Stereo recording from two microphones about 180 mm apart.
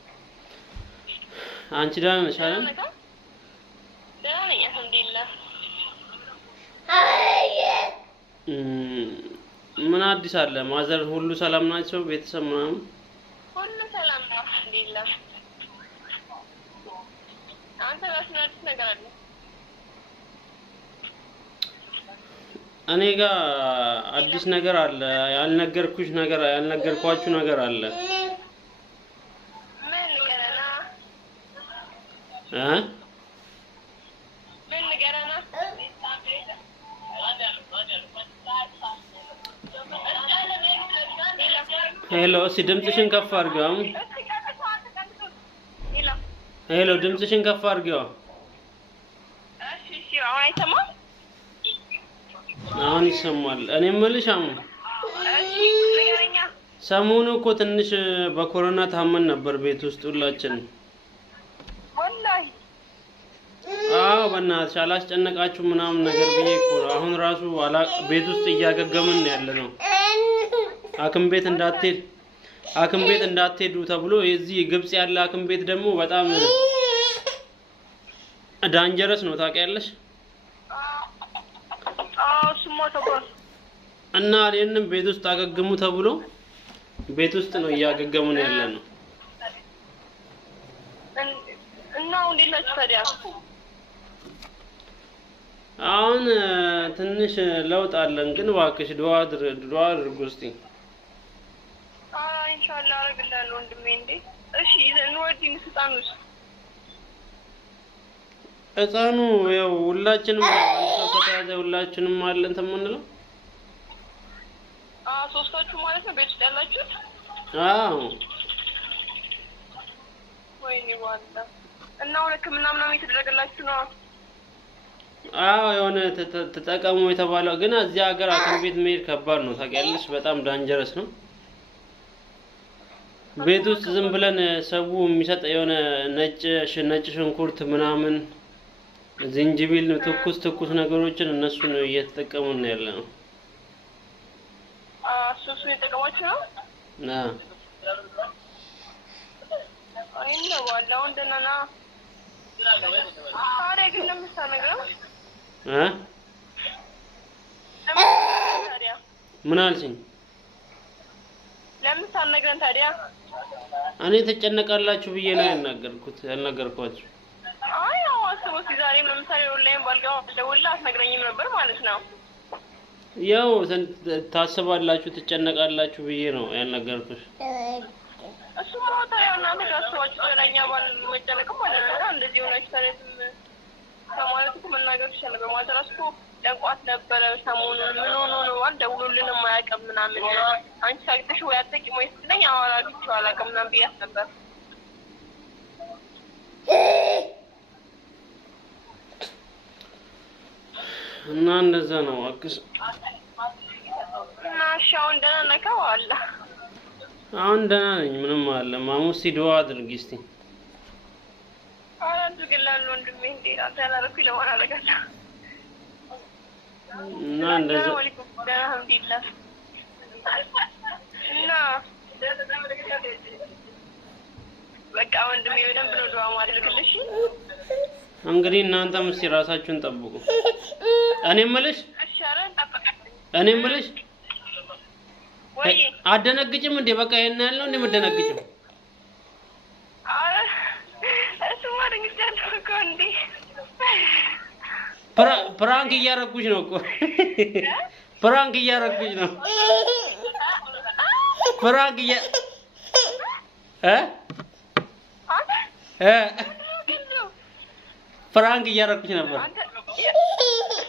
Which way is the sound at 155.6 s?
Centre (ahead or behind).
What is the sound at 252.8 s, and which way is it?
Laughter, 10° right (ahead or behind).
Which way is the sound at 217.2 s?
5° right (ahead or behind).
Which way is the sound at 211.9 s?
20° left (ahead or behind).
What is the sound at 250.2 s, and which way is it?
Snicker, 25° left (ahead or behind).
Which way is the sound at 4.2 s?
25° left (ahead or behind).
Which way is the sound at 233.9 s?
10° left (ahead or behind).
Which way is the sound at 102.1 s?
20° left (ahead or behind).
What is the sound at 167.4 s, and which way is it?
Speech, 20° left (ahead or behind).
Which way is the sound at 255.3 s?
15° left (ahead or behind).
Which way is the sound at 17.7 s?
25° left (ahead or behind).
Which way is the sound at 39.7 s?
25° left (ahead or behind).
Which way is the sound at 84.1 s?
Centre (ahead or behind).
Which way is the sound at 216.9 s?
20° left (ahead or behind).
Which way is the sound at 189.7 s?
20° left (ahead or behind).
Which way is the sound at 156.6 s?
20° left (ahead or behind).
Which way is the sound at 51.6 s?
25° left (ahead or behind).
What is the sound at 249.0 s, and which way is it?
Laughter, 5° right (ahead or behind).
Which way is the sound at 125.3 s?
5° right (ahead or behind).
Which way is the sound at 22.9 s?
Centre (ahead or behind).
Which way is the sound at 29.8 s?
20° left (ahead or behind).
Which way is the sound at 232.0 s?
20° left (ahead or behind).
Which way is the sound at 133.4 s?
Centre (ahead or behind).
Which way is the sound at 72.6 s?
5° right (ahead or behind).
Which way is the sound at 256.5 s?
20° left (ahead or behind).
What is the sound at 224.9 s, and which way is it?
A man's voice, 15° left (ahead or behind).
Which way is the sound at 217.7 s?
15° left (ahead or behind).